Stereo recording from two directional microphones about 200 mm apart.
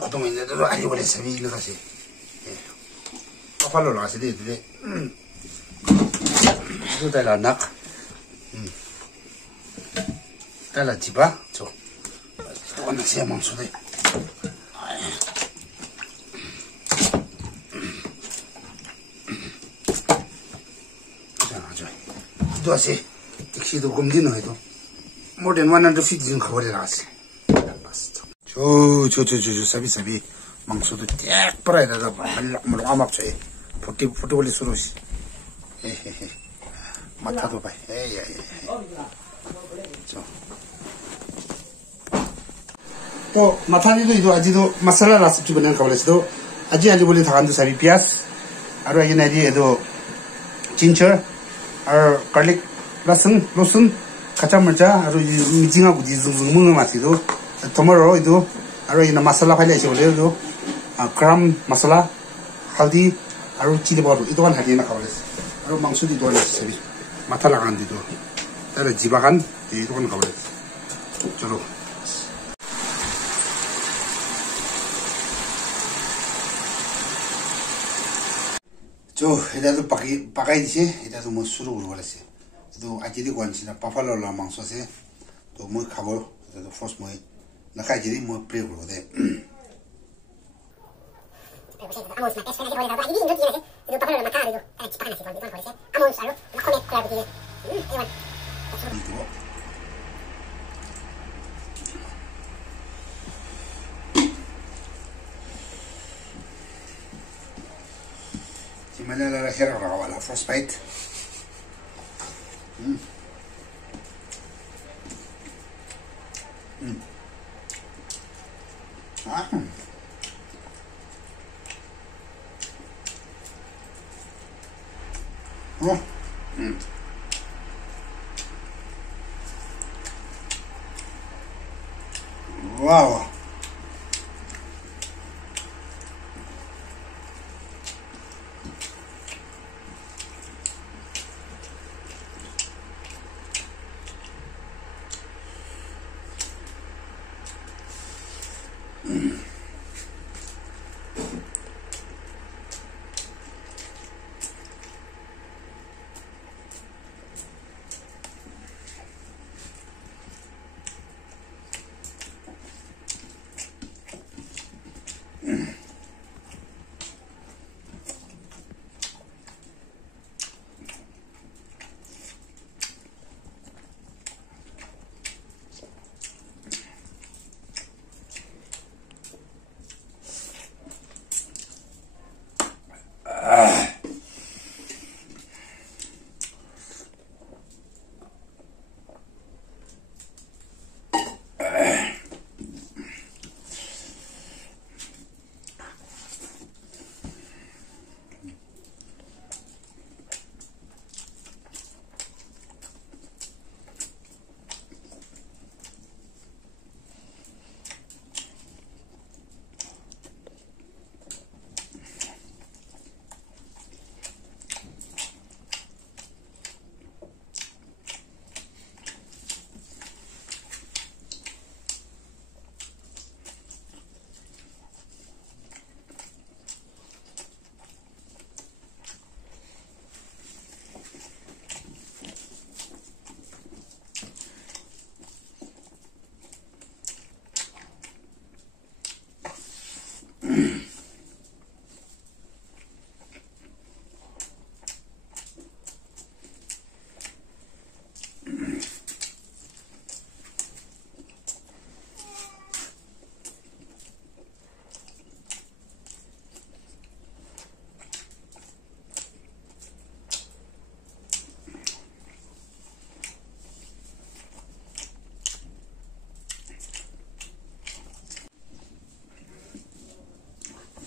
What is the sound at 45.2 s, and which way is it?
Speech, 25° right (ahead or behind).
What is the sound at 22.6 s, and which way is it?
Speech, 5° right (ahead or behind).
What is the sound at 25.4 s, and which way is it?
Speech, 15° right (ahead or behind).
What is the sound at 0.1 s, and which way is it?
Speech, centre (ahead or behind).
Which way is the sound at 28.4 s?
10° right (ahead or behind).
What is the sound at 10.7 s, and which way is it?
Speech, centre (ahead or behind).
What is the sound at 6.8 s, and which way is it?
Speech, 5° right (ahead or behind).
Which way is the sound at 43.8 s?
30° right (ahead or behind).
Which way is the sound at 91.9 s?
Centre (ahead or behind).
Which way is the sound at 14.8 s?
Centre (ahead or behind).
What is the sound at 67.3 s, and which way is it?
Speech, 10° right (ahead or behind).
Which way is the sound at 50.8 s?
5° right (ahead or behind).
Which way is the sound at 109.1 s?
Centre (ahead or behind).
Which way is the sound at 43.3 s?
45° right (ahead or behind).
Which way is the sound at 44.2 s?
20° right (ahead or behind).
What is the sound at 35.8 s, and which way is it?
Speech, 10° left (ahead or behind).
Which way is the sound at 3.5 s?
Centre (ahead or behind).